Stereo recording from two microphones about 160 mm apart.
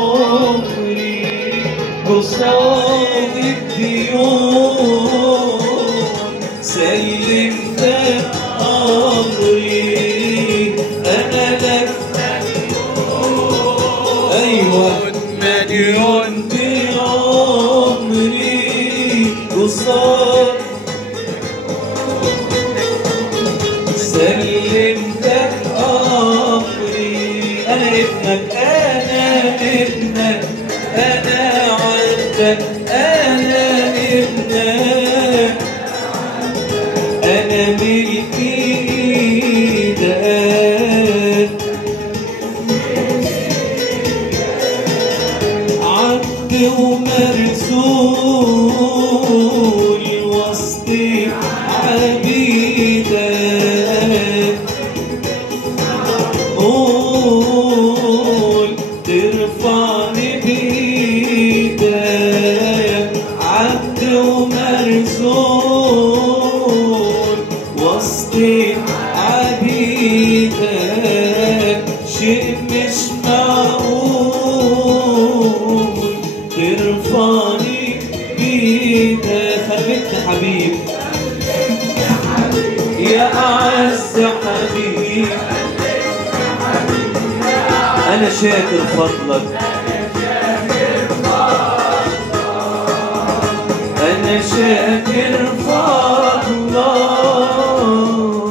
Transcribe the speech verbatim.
عمري قصاد الديون سلمت أمري أنا لك مديون أيوة مديون بعمري قصاد سلمتك أمري أنا ابنك أنا ابنك أنا عبدك أنا ابنك أنا ملك إيدك عبد ومرسول وسط عبيدك قول ترفعني بإيدك عبد ومرسول وسط عبيدك شيء مش معقول ترفعني بإيدك خليتني حبيب يا أعز حبيب أنا شاكر فضلك أنا شاكر فضلك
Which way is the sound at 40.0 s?
50° left (ahead or behind).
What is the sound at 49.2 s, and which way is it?
Music, 45° left (ahead or behind).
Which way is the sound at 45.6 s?
50° left (ahead or behind).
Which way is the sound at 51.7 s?
45° left (ahead or behind).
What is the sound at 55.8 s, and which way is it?
Music, 45° left (ahead or behind).